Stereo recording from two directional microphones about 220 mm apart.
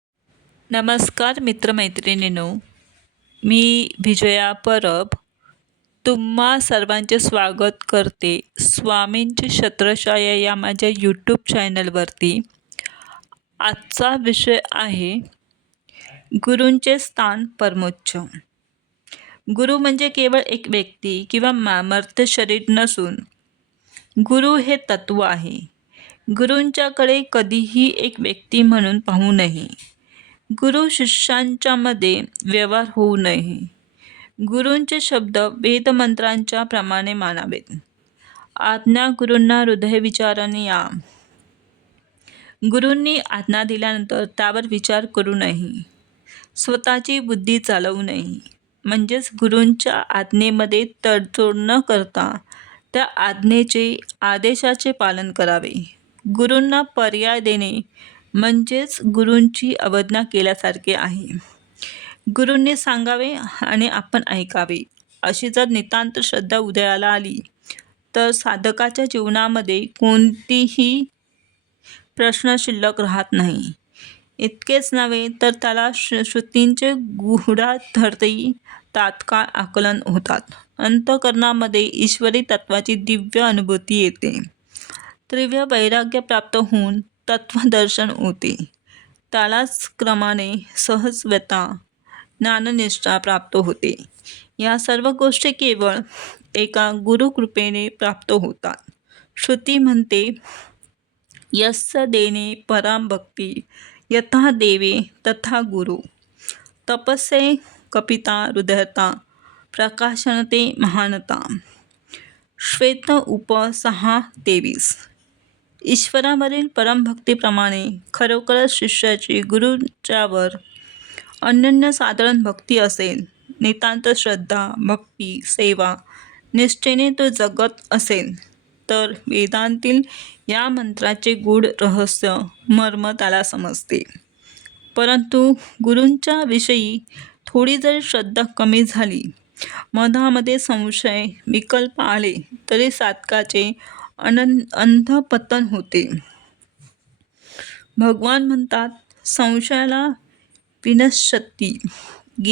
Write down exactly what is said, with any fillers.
नमस्कार मित्रमैत्रिणींनो, मी विजया परब तुम्हा सर्वांचे स्वागत करते स्वामींची छत्रछाया या माझ्या यूट्यूब चॅनलवरती। आजचा विषय आहे गुरूंचे स्थान परमोच्च। गुरु म्हणजे केवळ एक व्यक्ती किंवा मर्त्य शरीर नसून गुरु हे तत्व आहे। गुरूंच्याकडे कधीही एक व्यक्ती म्हणून पाहू नये। गुरु शिष्यांच्या मध्ये व्यवहार होऊ नये। गुरूंचे शब्द वेदमंत्रांच्या प्रमाणे मानावेत। आज्ञा गुरूंना हृदय विचाराने या। गुरूंनी आज्ञा दिल्यानंतर त्यावर विचार करू नये, स्वतःची बुद्धी चालवू नये। म्हणजेच गुरूंच्या आज्ञेमध्ये तडजोड न करता त्या आज्ञेचे आदेशाचे पालन करावे। गुरूंना पर्याय देणे म्हणजेच गुरूंची अवज्ञा केल्यासारखे आहे। गुरूंनी सांगावे आणि आपण ऐकावे अशी जर नितांत श्रद्धा उदयाला आली तर साधकाच्या जीवनामध्ये कोणतीही प्रश्न शिल्लक राहत नाही। इतकेच नव्हे तर त्याला श्रुतींचे गूढार्थही तात्काळ आकलन होतात। अंतःकरणामध्ये ईश्वरी तत्वाची दिव्य अनुभूती येते। तीव्र वैराग्य प्राप्त होऊन तत्वदर्शन होते। त्यालाच क्रमाने सहजवता ज्ञाननिष्ठा प्राप्त होते। या सर्व गोष्टी केवळ एका गुरुकृपेने प्राप्त होतात। श्रुती म्हणते, यस्य देने परां भक्ती यथा देवे तथा गुरु तपसे कपिता हृदयता प्रकाशनते महानता। श्वेत उप सहा तेवीस। ईश्वरावरील परमभक्तीप्रमाणे खरोखरच शिष्याची गुरूच्यावर अनन्यसाधारण भक्ती असेल, नितांत श्रद्धा, भक्ती, सेवा, निष्ठेने तो जगत असेल तर वेदांतील या मंत्राचे गूढ रहस्य मर्म त्याला समजते। परंतु गुरूंच्या विषयी थोडी जरी श्रद्धा कमी झाली, मधामध्ये संशय विकल्प आले तरी साधकाचे अंधपतन होते। भगवान म्हणतात, संशयाला विनश्यती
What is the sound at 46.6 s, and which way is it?
Speech, 50° right (ahead or behind).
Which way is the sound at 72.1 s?
50° right (ahead or behind).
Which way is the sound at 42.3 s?
50° right (ahead or behind).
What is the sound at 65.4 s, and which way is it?
Speech, 55° right (ahead or behind).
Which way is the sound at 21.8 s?
50° right (ahead or behind).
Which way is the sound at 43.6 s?
50° right (ahead or behind).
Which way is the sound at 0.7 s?
50° right (ahead or behind).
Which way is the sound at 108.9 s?
50° right (ahead or behind).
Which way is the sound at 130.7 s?
55° right (ahead or behind).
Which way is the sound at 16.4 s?
50° right (ahead or behind).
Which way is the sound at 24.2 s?
50° right (ahead or behind).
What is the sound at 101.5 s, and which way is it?
Speech, 50° right (ahead or behind).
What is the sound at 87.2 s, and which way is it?
Speech, 55° right (ahead or behind).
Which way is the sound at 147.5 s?
55° right (ahead or behind).